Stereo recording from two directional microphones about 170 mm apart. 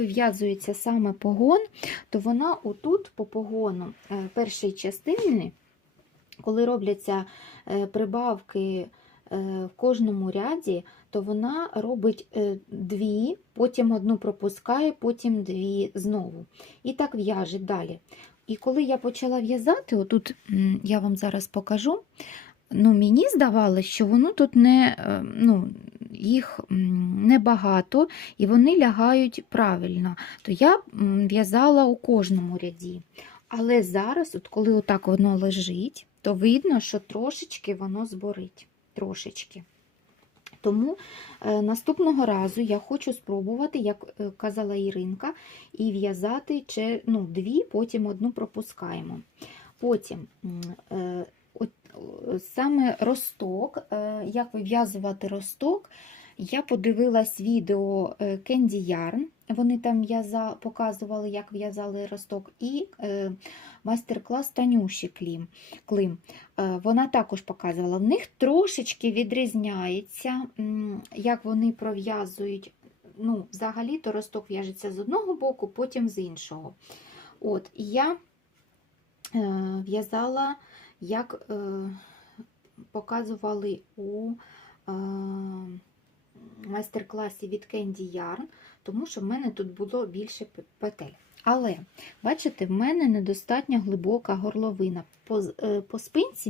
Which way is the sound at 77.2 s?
55° left (ahead or behind).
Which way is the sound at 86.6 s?
50° left (ahead or behind).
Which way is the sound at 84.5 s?
50° left (ahead or behind).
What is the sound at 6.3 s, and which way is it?
Speech, 40° left (ahead or behind).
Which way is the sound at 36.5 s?
55° left (ahead or behind).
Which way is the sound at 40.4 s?
35° left (ahead or behind).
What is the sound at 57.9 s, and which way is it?
Speech, 55° left (ahead or behind).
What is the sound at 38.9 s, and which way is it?
Speech, 50° left (ahead or behind).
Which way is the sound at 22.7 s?
65° left (ahead or behind).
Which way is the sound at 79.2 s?
50° left (ahead or behind).